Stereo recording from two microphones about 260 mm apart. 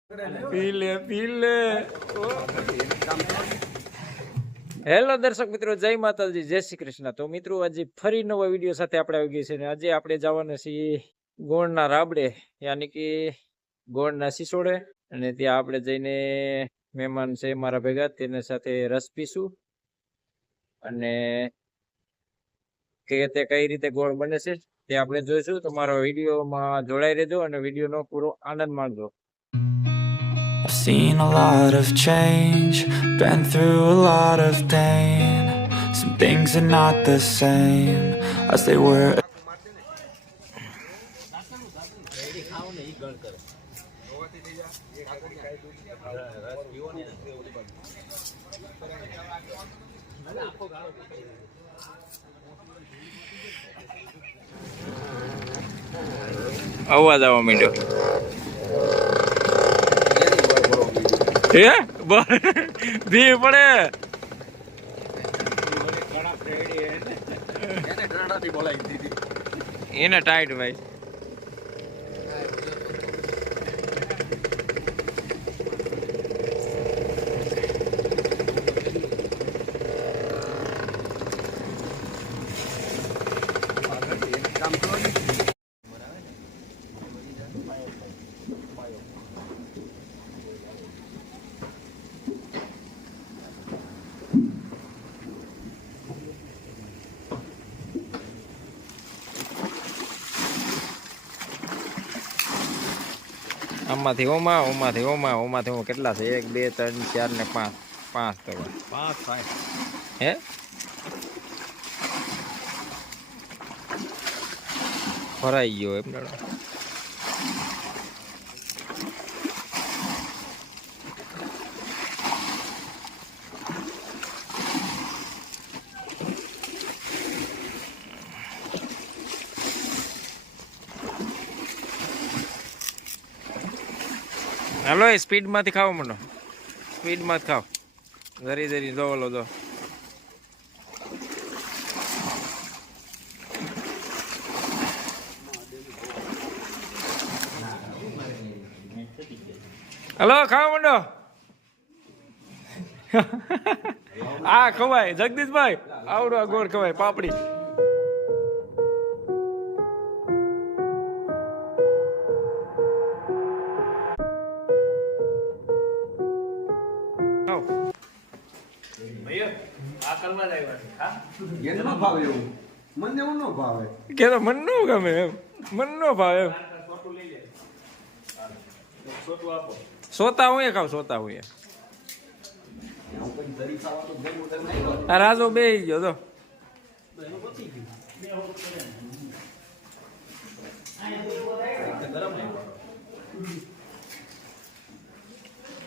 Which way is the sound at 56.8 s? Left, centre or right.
Centre.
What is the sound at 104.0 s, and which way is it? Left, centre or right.
Speech, centre.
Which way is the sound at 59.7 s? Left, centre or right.
Centre.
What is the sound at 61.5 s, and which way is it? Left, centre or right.
Speech, centre.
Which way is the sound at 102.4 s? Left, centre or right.
Left.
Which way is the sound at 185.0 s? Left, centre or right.
Centre.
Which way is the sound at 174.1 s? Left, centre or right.
Centre.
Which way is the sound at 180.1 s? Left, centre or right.
Centre.